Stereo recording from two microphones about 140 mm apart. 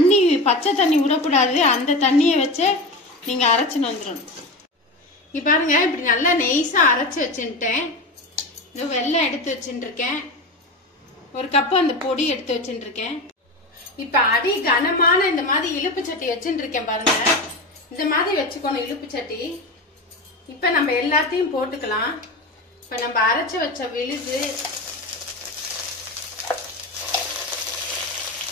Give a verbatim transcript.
தண்ணி பச்சை தண்ணி விடக்கூடாது. அந்த தண்ணியை வச்சு நீங்க அரைச்சுன்னு வந்துடணும். இங்க பாருங்க, இப்படி நல்லா நெய்ஸா அரைச்சு வச்சுட்டேன். இந்த வெல்லம் எடுத்து வச்சுட்டு இருக்கேன். ஒரு கப்பு அந்த பொடி எடுத்து வச்சுட்டு இருக்கேன். இப்ப அடி கனமான இந்த மாதிரி இழுப்பு சட்டி வச்சுட்டு இருக்கேன் பாருங்க. இந்த மாதிரி வச்சுக்கணும் இழுப்பு சட்டி. இப்ப நம்ம எல்லாத்தையும் போட்டுக்கலாம். இப்ப நம்ம அரைச்சு வச்ச விழுது,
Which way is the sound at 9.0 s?
55° left (ahead or behind).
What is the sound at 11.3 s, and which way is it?
A woman's voice, 50° left (ahead or behind).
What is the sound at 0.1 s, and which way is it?
A woman's voice, 50° left (ahead or behind).